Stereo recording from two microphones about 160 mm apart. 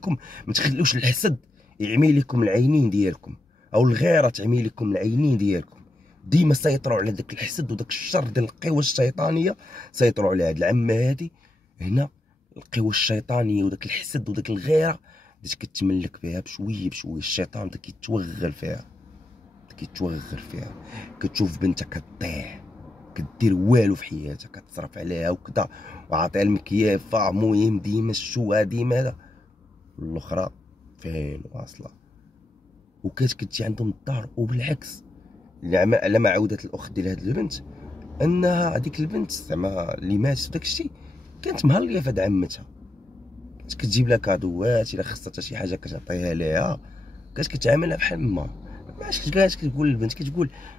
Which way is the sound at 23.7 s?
60° right (ahead or behind).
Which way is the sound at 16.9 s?
60° right (ahead or behind).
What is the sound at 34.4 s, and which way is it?
Speech, 60° right (ahead or behind).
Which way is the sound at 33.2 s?
60° right (ahead or behind).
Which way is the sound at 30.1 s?
55° right (ahead or behind).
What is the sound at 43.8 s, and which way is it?
Speech, 65° right (ahead or behind).